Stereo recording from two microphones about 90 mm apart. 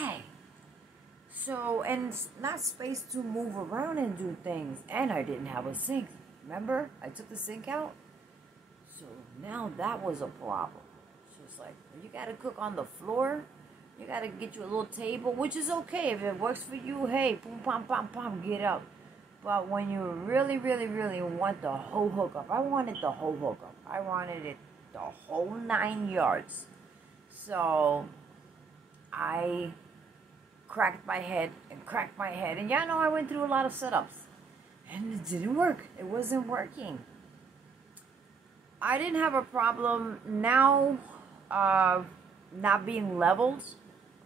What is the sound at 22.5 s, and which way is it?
A woman's voice, 20° right (ahead or behind).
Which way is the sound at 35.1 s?
10° right (ahead or behind).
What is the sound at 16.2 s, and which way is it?
A woman's voice, 25° right (ahead or behind).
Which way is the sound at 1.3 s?
20° right (ahead or behind).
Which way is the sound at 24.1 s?
30° right (ahead or behind).